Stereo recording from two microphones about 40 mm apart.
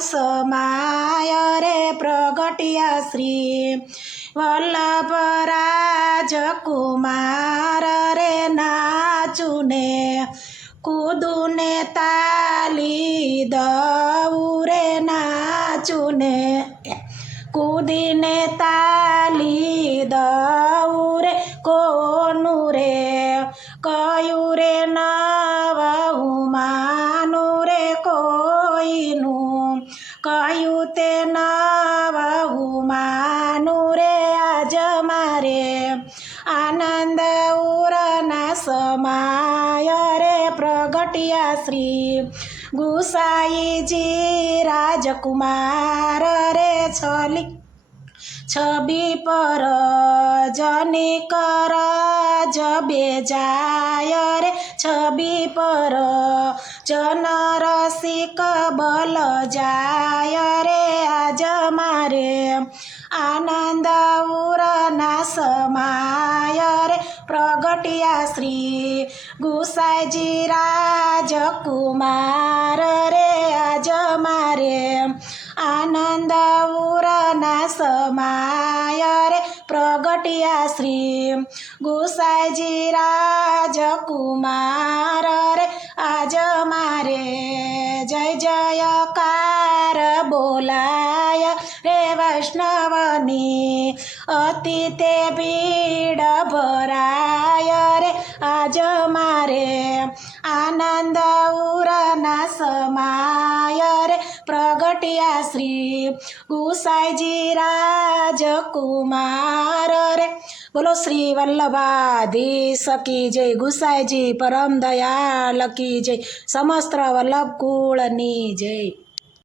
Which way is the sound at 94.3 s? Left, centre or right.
Centre.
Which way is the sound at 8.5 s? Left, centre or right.
Right.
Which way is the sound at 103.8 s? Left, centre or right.
Centre.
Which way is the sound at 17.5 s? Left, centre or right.
Right.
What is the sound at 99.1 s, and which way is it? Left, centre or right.
Female singing, centre.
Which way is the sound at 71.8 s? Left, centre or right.
Right.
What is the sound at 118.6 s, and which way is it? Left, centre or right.
Speech, right.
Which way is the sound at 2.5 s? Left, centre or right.
Right.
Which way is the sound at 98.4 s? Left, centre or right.
Right.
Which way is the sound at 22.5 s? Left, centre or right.
Right.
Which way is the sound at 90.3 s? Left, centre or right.
Right.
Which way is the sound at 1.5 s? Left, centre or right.
Right.